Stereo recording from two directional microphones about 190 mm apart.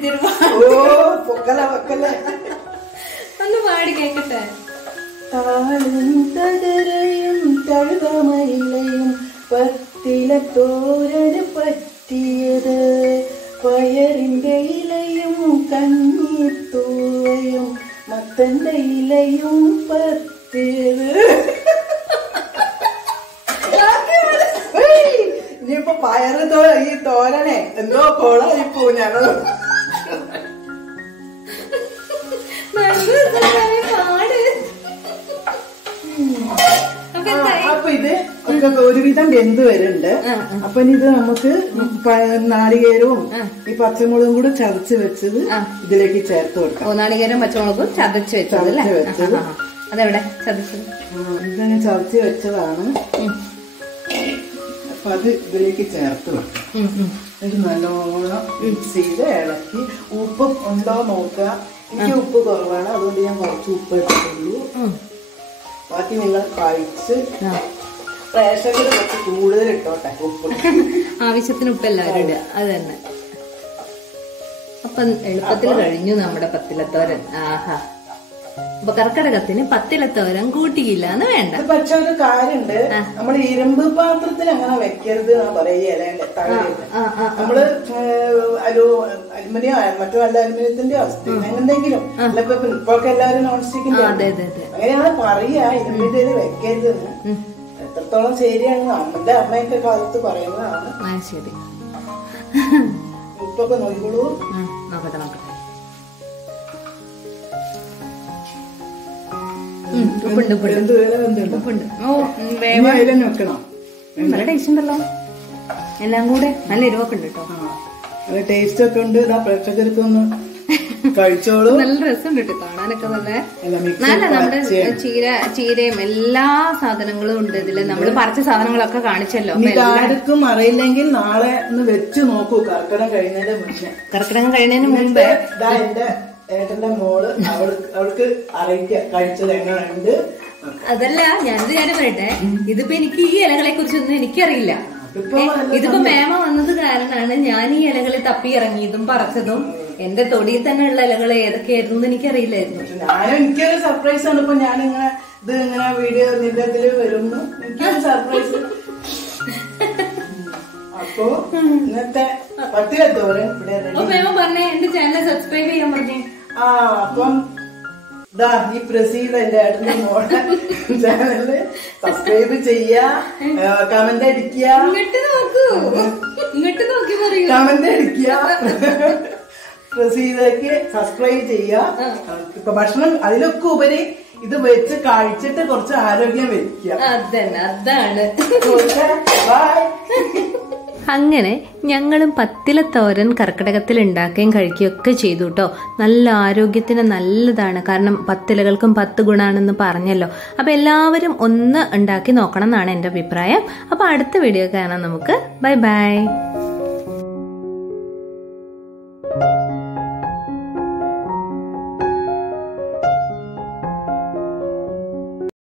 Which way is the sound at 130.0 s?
40° left (ahead or behind).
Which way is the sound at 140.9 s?
55° left (ahead or behind).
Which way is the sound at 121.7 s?
Centre (ahead or behind).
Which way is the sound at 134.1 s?
40° left (ahead or behind).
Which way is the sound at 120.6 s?
Centre (ahead or behind).